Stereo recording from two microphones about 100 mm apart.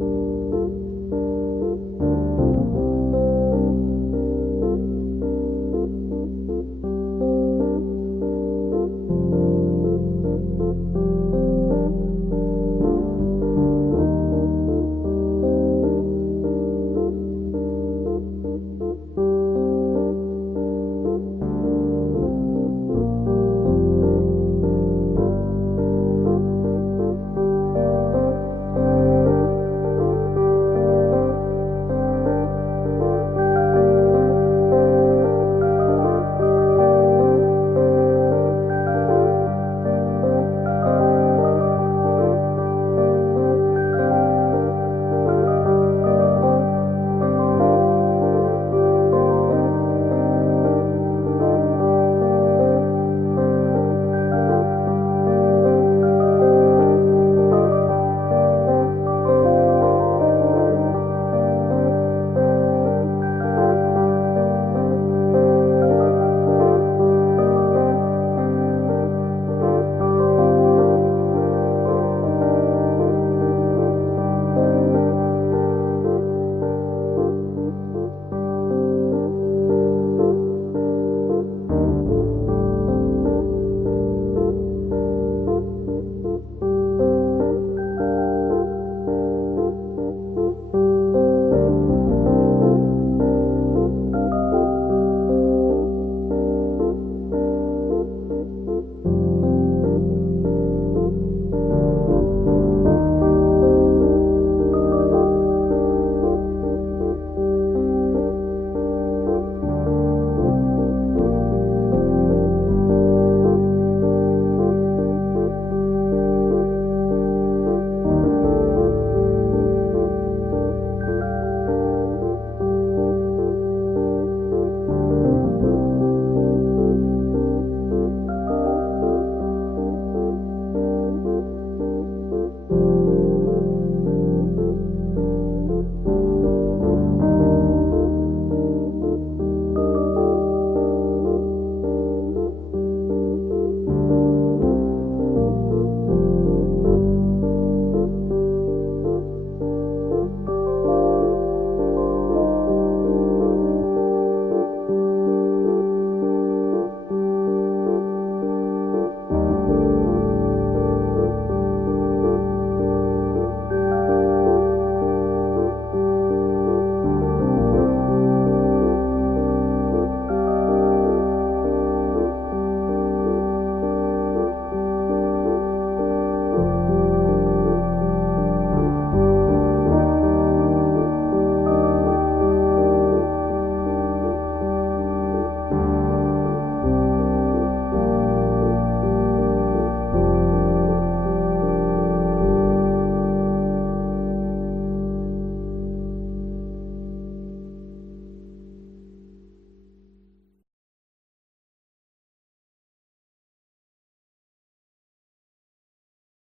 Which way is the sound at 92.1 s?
40° right (ahead or behind).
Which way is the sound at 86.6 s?
35° right (ahead or behind).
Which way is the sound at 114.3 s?
45° right (ahead or behind).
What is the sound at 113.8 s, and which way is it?
Music, 45° right (ahead or behind).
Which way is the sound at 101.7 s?
30° right (ahead or behind).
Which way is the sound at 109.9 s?
40° right (ahead or behind).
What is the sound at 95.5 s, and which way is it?
Music, 50° right (ahead or behind).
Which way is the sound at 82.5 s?
30° right (ahead or behind).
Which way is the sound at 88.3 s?
45° right (ahead or behind).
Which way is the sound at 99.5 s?
35° right (ahead or behind).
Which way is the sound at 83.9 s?
35° right (ahead or behind).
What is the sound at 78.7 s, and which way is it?
Music, 35° right (ahead or behind).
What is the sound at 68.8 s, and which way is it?
Music, 35° right (ahead or behind).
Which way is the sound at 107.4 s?
35° right (ahead or behind).